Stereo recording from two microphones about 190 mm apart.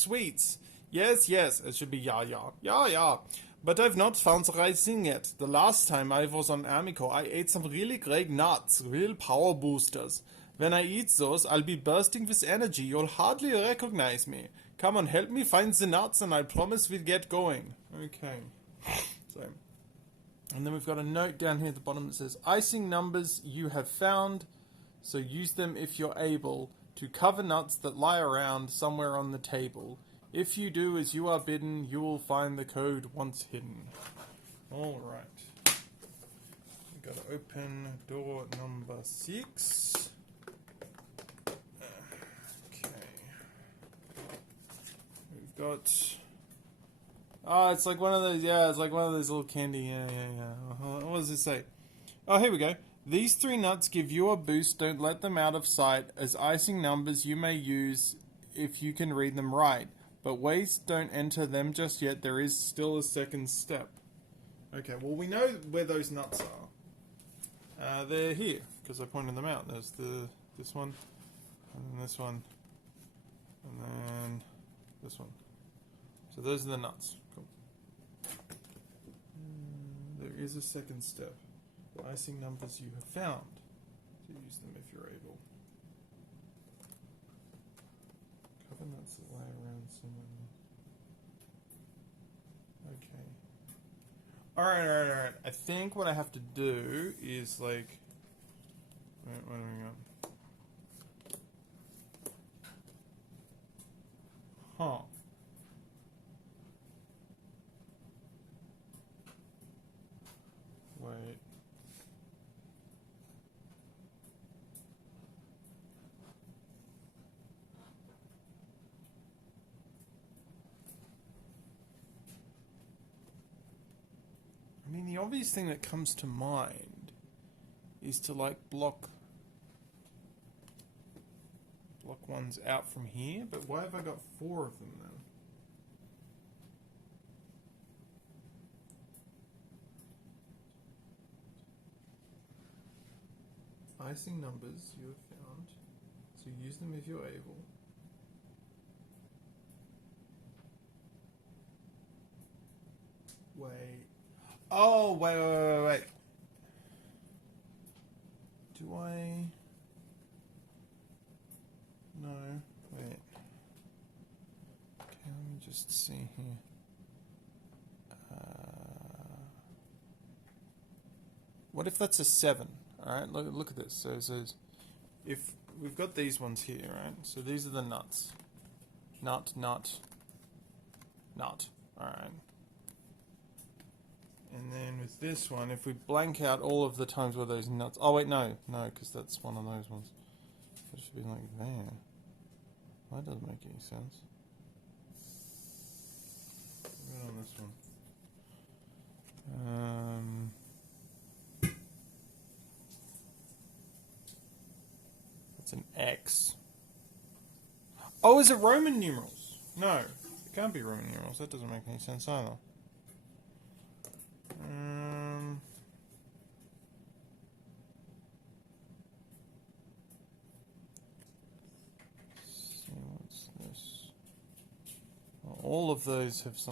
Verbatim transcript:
sweets. Yes, yes, it should be ja, ja, ja, ja. But I've not found the right thing yet. The last time I was on Amico, I ate some really great nuts, real power boosters. When I eat those, I'll be bursting with energy. You'll hardly recognize me. Come on, help me find the nuts and I promise we'll get going. Okay. So, and then we've got a note down here at the bottom that says, icing numbers you have found, so use them if you're able to cover nuts that lie around somewhere on the table. If you do as you are bidden, you will find the code once hidden. Alright. We've got to open door number six. Got, oh, it's like one of those, yeah, it's like one of those little candy, yeah, yeah, yeah. What does it say? Oh, here we go. These three nuts give you a boost, don't let them out of sight. As icing numbers you may use if you can read them right. But wait, don't enter them just yet, there is still a second step. Okay, well we know where those nuts are. Uh, they're here, because I pointed them out. There's the, this one, and then this one, and then this one. So those are the nuts. Cool. Mm, there is a second step. Icing numbers you have found. So use them if you're able. Cover nuts that lie around somewhere. Okay. Alright, alright, alright. I think what I have to do is like... Wait, what have we got? Huh. Wait. I mean, the obvious thing that comes to mind is to like block block ones out from here, but why have I got four of them then? Icing numbers you have found, so use them if you're able. Wait. Oh, wait, wait, wait, wait. Do I... No, wait. Okay, let me just see here. Uh, what if that's a seven? Alright, look, look at this. So, so if we've got these ones here, right? So these are the nuts. Nut, nut, nut. Alright. And then with this one, if we blank out all of the times where those nuts... Oh, wait, no. No, because that's one of those ones. So it should be like there. Well, that doesn't make any sense. Right on this one. Um... An X. Oh, is it Roman numerals? No, it can't be Roman numerals. That doesn't make any sense either. Um, let's see, what's this? Well, all of those have some.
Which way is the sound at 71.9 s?
35° right (ahead or behind).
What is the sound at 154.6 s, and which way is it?
Speech, 45° right (ahead or behind).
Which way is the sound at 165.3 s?
40° right (ahead or behind).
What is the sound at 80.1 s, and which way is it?
Speech, 35° right (ahead or behind).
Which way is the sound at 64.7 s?
50° right (ahead or behind).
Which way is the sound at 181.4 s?
30° right (ahead or behind).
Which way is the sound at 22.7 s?
30° right (ahead or behind).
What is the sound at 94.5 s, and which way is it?
Speech, 50° right (ahead or behind).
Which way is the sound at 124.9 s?
40° right (ahead or behind).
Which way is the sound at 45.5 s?
40° right (ahead or behind).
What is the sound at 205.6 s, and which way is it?
Speech, 30° right (ahead or behind).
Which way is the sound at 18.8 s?
35° right (ahead or behind).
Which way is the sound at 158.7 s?
35° right (ahead or behind).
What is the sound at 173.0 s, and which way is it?
Speech, 25° right (ahead or behind).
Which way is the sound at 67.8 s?
50° right (ahead or behind).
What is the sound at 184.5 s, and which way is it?
Speech, 45° right (ahead or behind).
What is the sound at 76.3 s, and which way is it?
Speech, 30° right (ahead or behind).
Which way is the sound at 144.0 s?
25° right (ahead or behind).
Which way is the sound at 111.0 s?
35° right (ahead or behind).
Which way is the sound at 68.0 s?
30° right (ahead or behind).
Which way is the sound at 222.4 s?
30° right (ahead or behind).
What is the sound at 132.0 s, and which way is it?
Speech, 45° right (ahead or behind).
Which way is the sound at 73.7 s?
30° right (ahead or behind).